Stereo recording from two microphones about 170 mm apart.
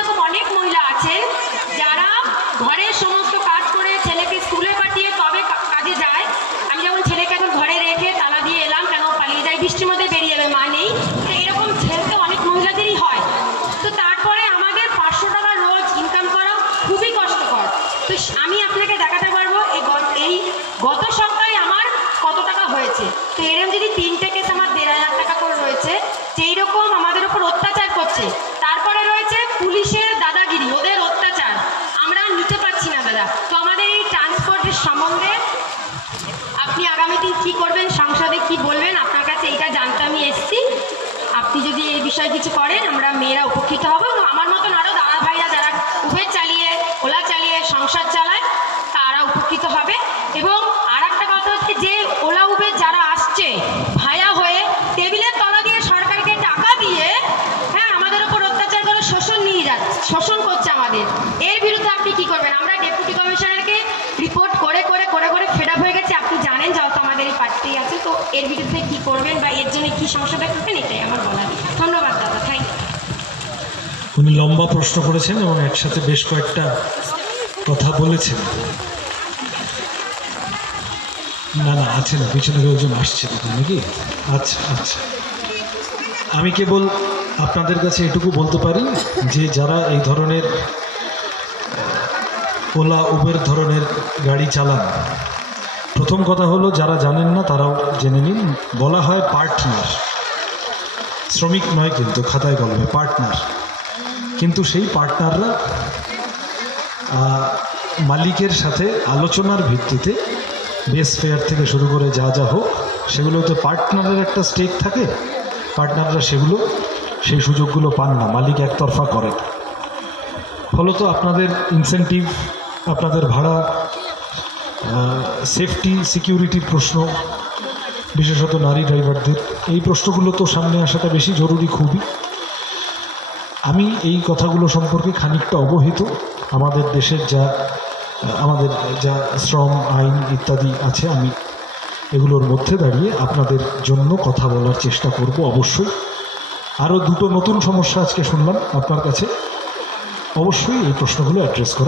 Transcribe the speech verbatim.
অনেক মহিলা আছে যারা ঘরের সমস্ত কাজ করে ছেলেকে স্কুলে পাঠিয়ে তবে কাজে যায়। আমি যেমন ছেলেকে এখন ঘরে রেখে তালা দিয়ে এলাম, কেন পালিয়ে যাই, বৃষ্টির মধ্যে বেরিয়ে যাবে, মা নেই, এরকম ছেলে অনেক মহিলাদেরই হয়। তো তারপরে আমাদের পাঁচশো টাকা রোজ ইনকাম করা খুবই কষ্টকর। তো আমি আপনাকে দেখাতে পারবো এই এই গত সপ্তাহে আমার কত টাকা হয়েছে। তো এরকম যদি তিনটে কেস আমার দেড় হাজার টাকা করে রয়েছে, যেই রকম আমাদের উপর অত্যাচার করছে। তারপরে রয়েছে পুলিশের দাদাগিরি, ওদের অত্যাচার আমরা নিতে পারছি না দাদা। তো আমাদের এই ট্রান্সপোর্টের সম্বন্ধে আপনি আগামী দিন কী করবেন, সংসদে কি বলবেন, আপনার কাছে এইটা জানতে আমি এসেছি। আপনি যদি এই বিষয়ে কিছু করেন আমরা মেয়েরা উপকৃত হব। আমার মতন আরও দাদা ভাইরা যারা উবের চালিয়ে ওলা চালিয়ে সংসার চালায় তারা উপকৃত হবে। এবং আর একটা কথা হচ্ছে যে ওলা উবের যারা আসছে ভায়া হয়ে টেবিলের তলা দিয়ে সরকারকে টাকা দিয়ে হ্যাঁ আমাদের উপর অত্যাচার করে শোষণ নিয়ে যাচ্ছে, শোষণ করছে আমাদের। এর বিরুদ্ধে আপনি কি করবেন? আমরা ডেপুটি কমিশনারকে রিপোর্ট করে করে করে করে ফেড আপ হয়ে গেছে, আপনি জানেন যত আমাদের এই পার্টিতেই আছে। তো এর বিরুদ্ধে কি করবেন বা এর জন্য কি সংসদে করবেন, এটাই আমার বলার। ধন্যবাদ দাদা, থ্যাংক ইউ। উনি লম্বা প্রশ্ন করেছেন এবং একসাথে বেশ কয়েকটা কথা বলেছেন। না না আছে না, পিছনে লোকজন আসছে নাকি? আচ্ছা আচ্ছা, আমি কেবল আপনাদের কাছে এটুকু বলতে পারি যে যারা এই ধরনের ওলা উবের ধরনের গাড়ি চালান, প্রথম কথা হলো যারা জানেন না তারাও জেনে নিন, বলা হয় পার্টনার, শ্রমিক নয় কিন্তু খাতায় কলমে পার্টনার। কিন্তু সেই পার্টনাররা মালিকের সাথে আলোচনার ভিত্তিতে বেস ফেয়ার থেকে শুরু করে যা যা হোক সেগুলোতে পার্টনারের একটা স্টেক থাকে। পার্টনাররা সেগুলো সেই সুযোগগুলো পান না, মালিক একতরফা করেন। ফলত আপনাদের ইনসেন্টিভ, আপনাদের ভাড়া, সেফটি সিকিউরিটির প্রশ্ন, বিশেষত নারী ড্রাইভারদের এই প্রশ্নগুলো তো সামনে আসাটা বেশি জরুরি খুবই। আমি এই কথাগুলো সম্পর্কে খানিকটা অবহিত। আমাদের দেশের যা আমাদের যা শ্রম আইন ইত্যাদি আছে, আমি এগুলোর মধ্যে দাঁড়িয়ে আপনাদের জন্য কথা বলার চেষ্টা করব অবশ্যই। আরও দুটো নতুন সমস্যা আজকে শুনলাম আপনার কাছে, অবশ্যই এই প্রশ্নগুলো অ্যাড্রেস করা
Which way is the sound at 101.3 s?
45° left (ahead or behind).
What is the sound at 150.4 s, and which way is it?
A man's voice, 50° left (ahead or behind).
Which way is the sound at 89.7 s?
40° left (ahead or behind).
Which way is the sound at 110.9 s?
45° left (ahead or behind).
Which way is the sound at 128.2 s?
40° left (ahead or behind).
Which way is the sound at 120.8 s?
45° left (ahead or behind).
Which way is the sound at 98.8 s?
40° left (ahead or behind).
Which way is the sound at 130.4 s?
40° left (ahead or behind).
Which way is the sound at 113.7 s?
45° left (ahead or behind).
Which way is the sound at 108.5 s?
45° left (ahead or behind).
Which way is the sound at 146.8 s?
40° left (ahead or behind).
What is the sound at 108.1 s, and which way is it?
A man's voice, 45° left (ahead or behind).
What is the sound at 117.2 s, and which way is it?
A man's voice, 45° left (ahead or behind).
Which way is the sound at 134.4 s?
40° left (ahead or behind).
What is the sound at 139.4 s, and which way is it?
A man's voice, 35° left (ahead or behind).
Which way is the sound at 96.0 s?
40° left (ahead or behind).